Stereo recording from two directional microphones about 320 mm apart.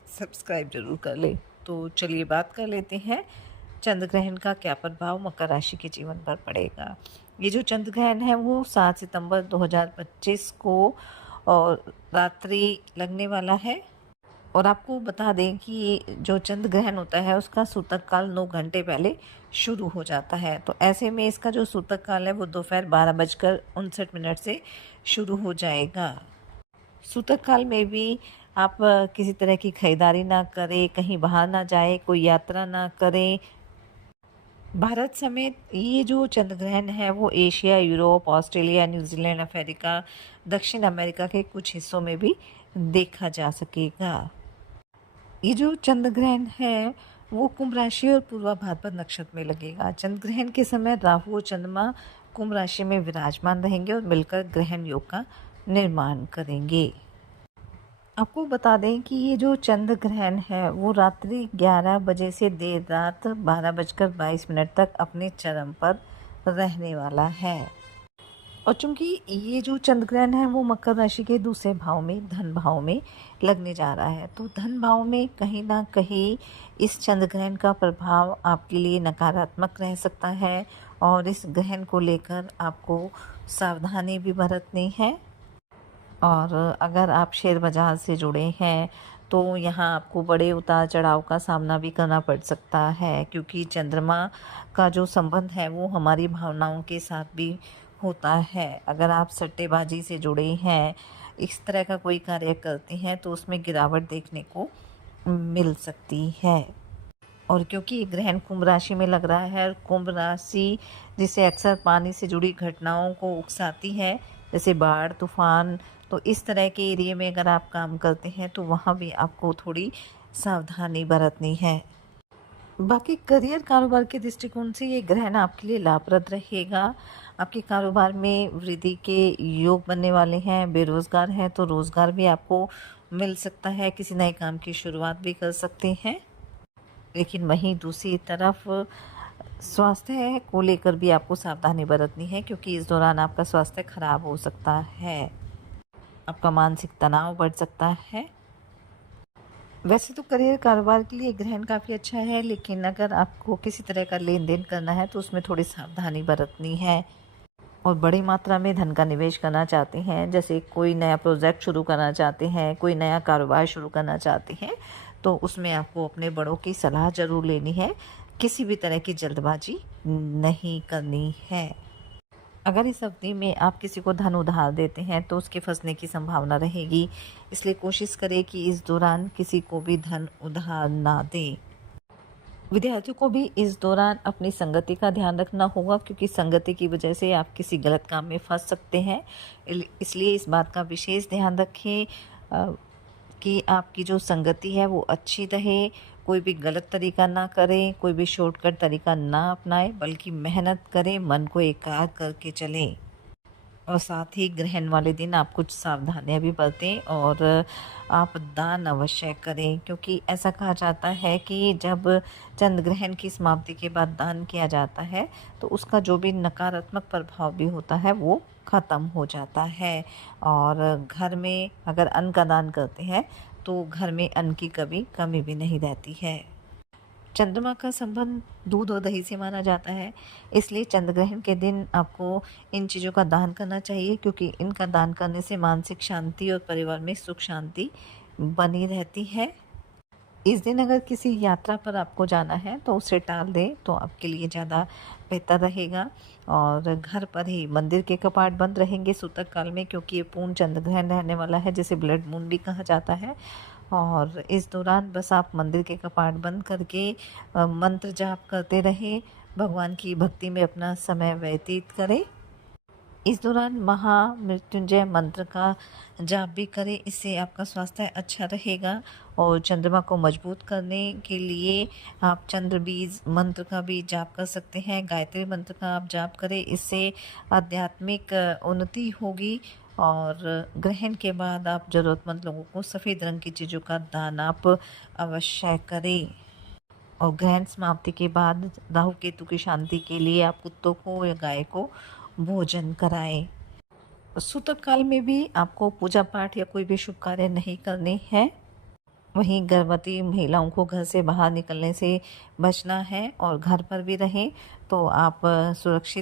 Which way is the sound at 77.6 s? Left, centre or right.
Right.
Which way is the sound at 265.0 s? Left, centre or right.
Right.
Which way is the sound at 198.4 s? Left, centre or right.
Right.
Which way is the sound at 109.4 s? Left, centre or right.
Centre.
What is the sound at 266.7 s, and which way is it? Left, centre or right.
A woman's voice, centre.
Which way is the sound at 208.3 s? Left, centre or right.
Centre.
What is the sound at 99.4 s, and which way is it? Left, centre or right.
A woman's voice, centre.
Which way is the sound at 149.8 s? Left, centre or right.
Right.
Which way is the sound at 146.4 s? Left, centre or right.
Right.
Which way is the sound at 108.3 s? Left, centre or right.
Right.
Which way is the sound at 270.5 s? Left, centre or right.
Centre.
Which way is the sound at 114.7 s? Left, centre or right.
Right.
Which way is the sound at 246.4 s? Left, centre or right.
Right.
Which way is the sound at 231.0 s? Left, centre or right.
Right.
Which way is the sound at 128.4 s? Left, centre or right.
Centre.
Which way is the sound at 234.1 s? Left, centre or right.
Right.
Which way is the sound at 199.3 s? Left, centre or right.
Centre.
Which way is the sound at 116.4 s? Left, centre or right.
Centre.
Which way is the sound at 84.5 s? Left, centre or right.
Centre.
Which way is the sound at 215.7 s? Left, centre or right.
Right.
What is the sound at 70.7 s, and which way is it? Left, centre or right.
Speech, right.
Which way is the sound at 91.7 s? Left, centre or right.
Right.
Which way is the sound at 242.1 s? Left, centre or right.
Right.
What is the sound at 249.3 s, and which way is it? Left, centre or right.
Speech, centre.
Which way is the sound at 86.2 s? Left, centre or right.
Right.